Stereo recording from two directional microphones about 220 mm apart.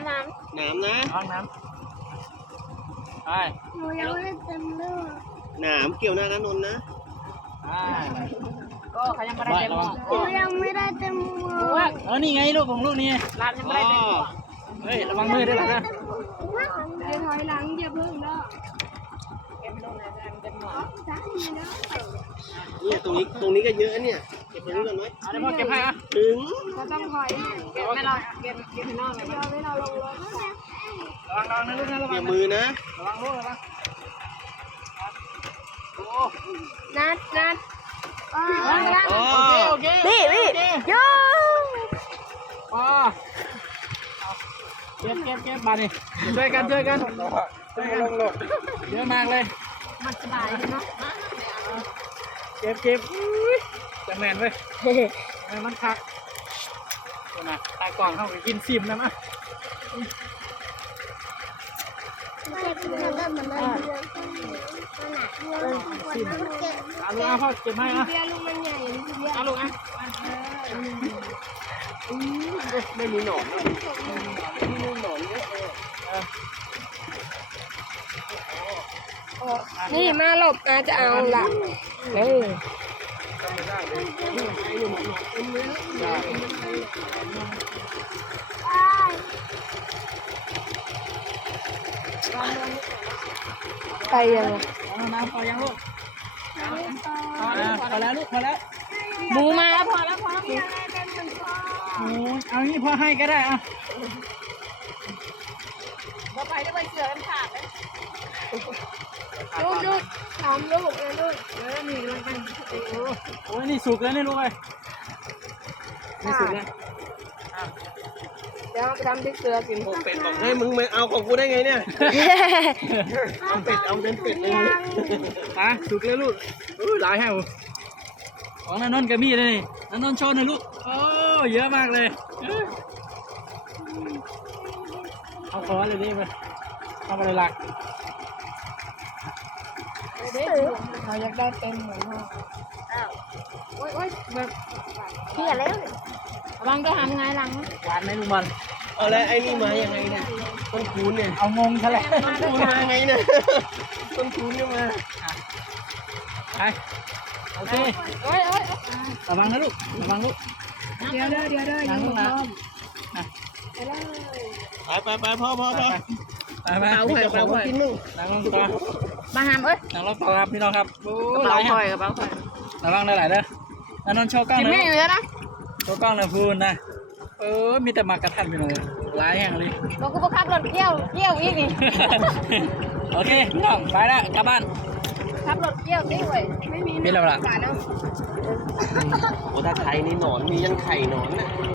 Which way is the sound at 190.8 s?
30° right (ahead or behind).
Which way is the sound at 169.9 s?
25° right (ahead or behind).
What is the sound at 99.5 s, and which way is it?
A man's voice, 25° right (ahead or behind).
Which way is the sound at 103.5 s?
10° right (ahead or behind).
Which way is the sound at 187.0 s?
50° right (ahead or behind).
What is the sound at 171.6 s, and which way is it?
Speech, centre (ahead or behind).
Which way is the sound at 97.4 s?
10° right (ahead or behind).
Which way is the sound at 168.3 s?
35° right (ahead or behind).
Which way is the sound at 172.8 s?
40° right (ahead or behind).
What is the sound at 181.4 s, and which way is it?
Speech, 20° right (ahead or behind).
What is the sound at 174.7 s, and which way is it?
Speech, centre (ahead or behind).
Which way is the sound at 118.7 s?
20° right (ahead or behind).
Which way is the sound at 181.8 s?
45° right (ahead or behind).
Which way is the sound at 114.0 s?
10° right (ahead or behind).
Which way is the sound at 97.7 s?
25° right (ahead or behind).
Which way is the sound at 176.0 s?
35° right (ahead or behind).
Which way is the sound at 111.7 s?
Centre (ahead or behind).